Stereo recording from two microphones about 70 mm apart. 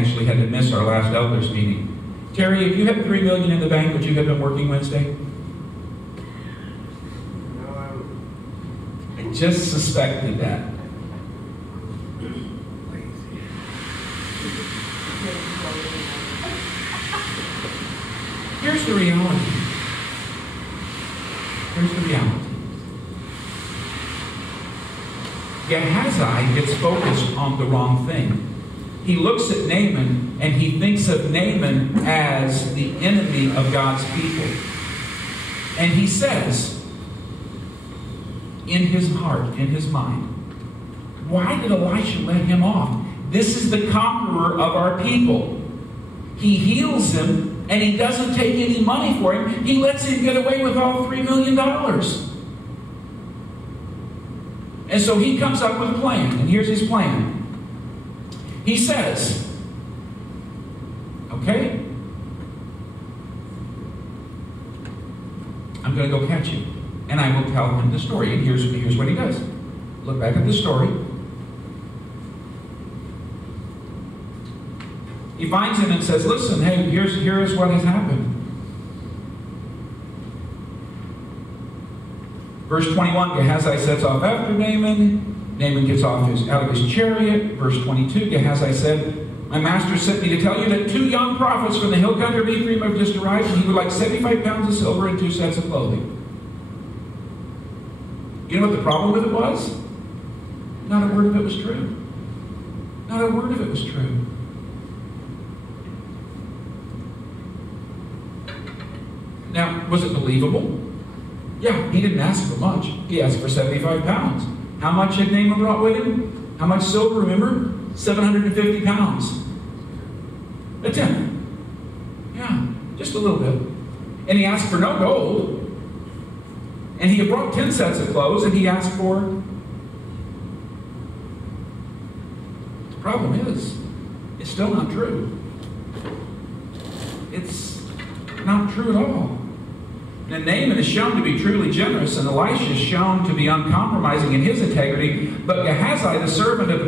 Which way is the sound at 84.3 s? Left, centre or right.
Left.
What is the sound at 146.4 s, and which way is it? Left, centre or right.
A man's voice, left.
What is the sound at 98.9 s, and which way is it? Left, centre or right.
A man's voice, centre.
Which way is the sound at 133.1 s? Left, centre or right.
Centre.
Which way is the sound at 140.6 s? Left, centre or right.
Centre.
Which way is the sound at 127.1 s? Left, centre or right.
Centre.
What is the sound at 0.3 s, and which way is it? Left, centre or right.
A man's voice, left.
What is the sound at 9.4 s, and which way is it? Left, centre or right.
A man's voice, left.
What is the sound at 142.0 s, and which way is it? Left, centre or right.
A man's voice, left.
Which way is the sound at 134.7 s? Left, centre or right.
Centre.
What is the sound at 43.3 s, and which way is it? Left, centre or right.
A man's voice, left.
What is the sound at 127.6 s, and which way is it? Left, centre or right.
A man's voice, left.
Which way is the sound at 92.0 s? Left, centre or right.
Left.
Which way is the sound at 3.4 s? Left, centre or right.
Left.